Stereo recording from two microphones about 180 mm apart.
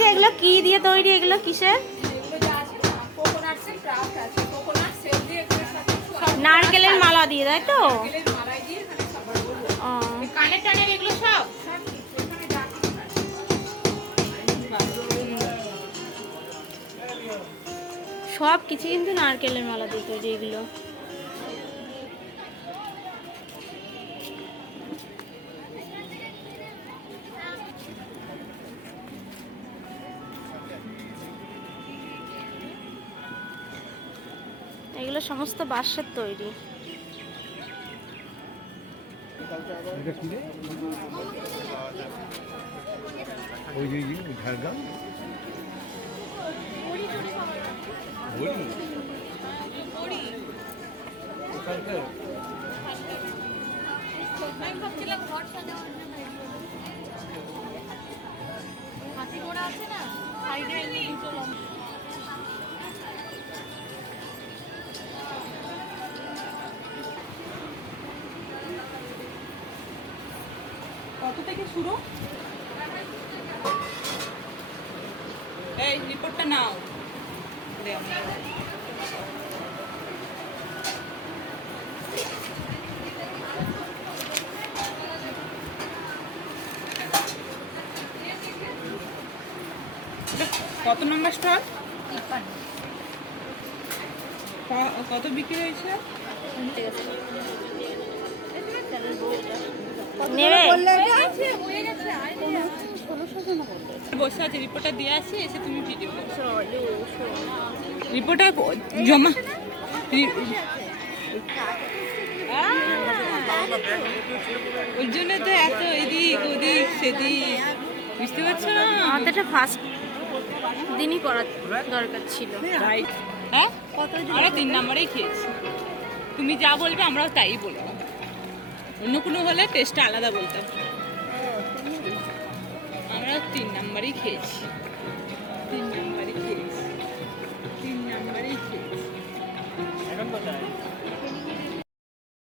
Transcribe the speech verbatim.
এগুলো কি দিয়ে তৈরি? এগুলো কিসের? নারকেলের মালা দিয়ে, তাই তো? সব কিছু কিন্তু নারকেলের মালা দিয়ে তৈরি এগুলো। এগুলো সমস্ত বাঁশের তৈরি। কত থেকে শুরু? এই রিপোর্টটা নাও। কত নম্বর স্টল? কত বিক্রি হয়েছে? বসে আছে, রিপোর্টটা দিয়ে আসি, এসে তুমি ভিডিও রিপোর্টটা জমা। ওই জন্য তো এত এদিক ওদিক সেদিক, বুঝতে পারছো না? আমাদের ফার্স্ট দিনই করার দরকার ছিল। হ্যাঁ, আমরা তিন নম্বরেই খেয়েছি। তুমি যা বলবে আমরাও তাই বলবো, অন্য কোনো হলে টেস্টটা আলাদা বলতাম। আমরা তিন নম্বরই খেয়েছি, তিন নম্বরই খেয়েছি, তিন নম্বরই খেয়েছি।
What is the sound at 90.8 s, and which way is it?
Speech, 80° left.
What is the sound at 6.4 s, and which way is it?
A woman's voice, 5° left (ahead or behind).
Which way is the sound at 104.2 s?
70° left (ahead or behind).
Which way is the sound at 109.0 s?
65° left (ahead or behind).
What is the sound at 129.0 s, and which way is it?
Speech, 60° left (ahead or behind).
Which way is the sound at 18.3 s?
25° left (ahead or behind).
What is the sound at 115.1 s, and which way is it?
Speech, 60° left (ahead or behind).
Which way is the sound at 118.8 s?
80° left.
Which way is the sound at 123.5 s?
40° left (ahead or behind).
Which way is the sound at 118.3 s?
90° left.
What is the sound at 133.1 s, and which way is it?
Speech, 55° left (ahead or behind).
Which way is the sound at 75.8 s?
70° left (ahead or behind).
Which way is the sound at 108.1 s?
75° left (ahead or behind).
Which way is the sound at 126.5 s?
40° left (ahead or behind).